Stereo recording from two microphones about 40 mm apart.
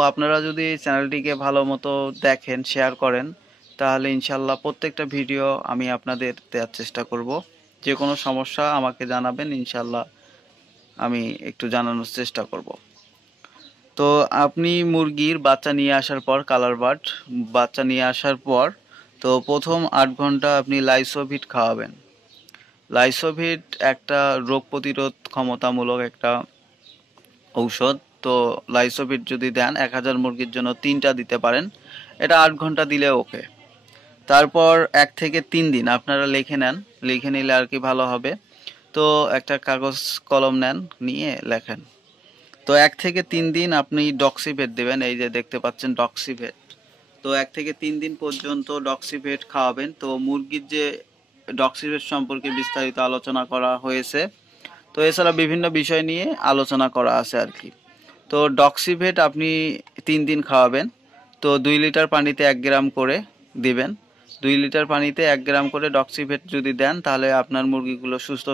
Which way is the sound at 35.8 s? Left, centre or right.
Centre.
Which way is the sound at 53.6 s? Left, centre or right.
Centre.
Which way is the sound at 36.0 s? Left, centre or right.
Centre.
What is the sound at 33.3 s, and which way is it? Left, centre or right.
Speech, right.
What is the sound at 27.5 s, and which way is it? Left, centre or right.
A man's voice, centre.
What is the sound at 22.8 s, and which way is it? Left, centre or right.
A man's voice, centre.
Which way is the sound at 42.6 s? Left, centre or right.
Right.